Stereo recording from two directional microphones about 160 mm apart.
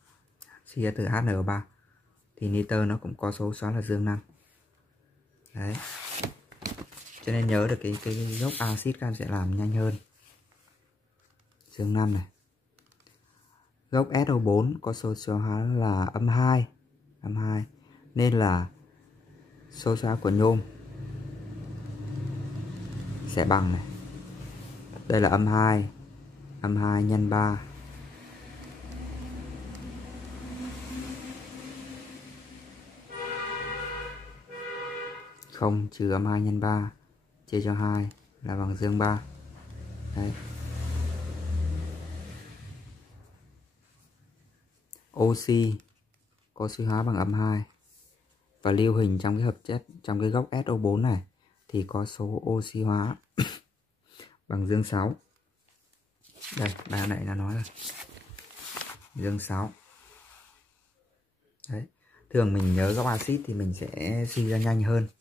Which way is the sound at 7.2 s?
5° left (ahead or behind).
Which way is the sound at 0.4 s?
10° left (ahead or behind).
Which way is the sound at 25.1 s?
20° left (ahead or behind).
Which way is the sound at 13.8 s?
25° left (ahead or behind).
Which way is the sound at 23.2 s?
30° left (ahead or behind).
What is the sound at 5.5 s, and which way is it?
Speech, 10° left (ahead or behind).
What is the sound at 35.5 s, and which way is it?
Speech, 25° left (ahead or behind).